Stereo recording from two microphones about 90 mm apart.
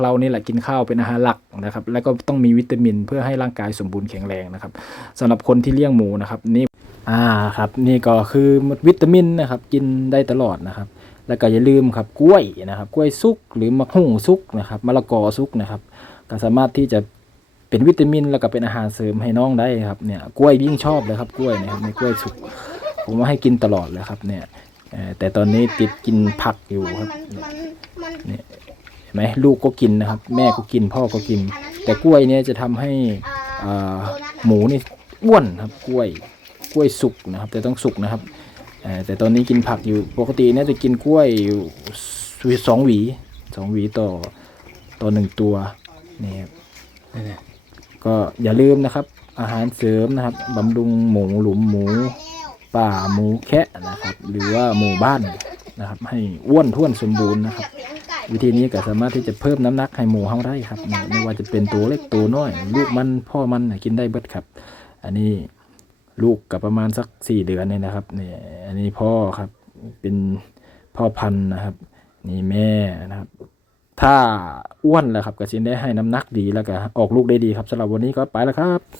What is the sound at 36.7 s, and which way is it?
Speech, centre (ahead or behind).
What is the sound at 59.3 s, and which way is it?
Speech, 15° left (ahead or behind).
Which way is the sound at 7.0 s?
30° left (ahead or behind).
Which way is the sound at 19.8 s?
20° left (ahead or behind).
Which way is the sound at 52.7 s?
25° left (ahead or behind).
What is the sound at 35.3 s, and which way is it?
Speech, 5° left (ahead or behind).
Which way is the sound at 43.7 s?
10° left (ahead or behind).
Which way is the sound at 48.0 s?
20° left (ahead or behind).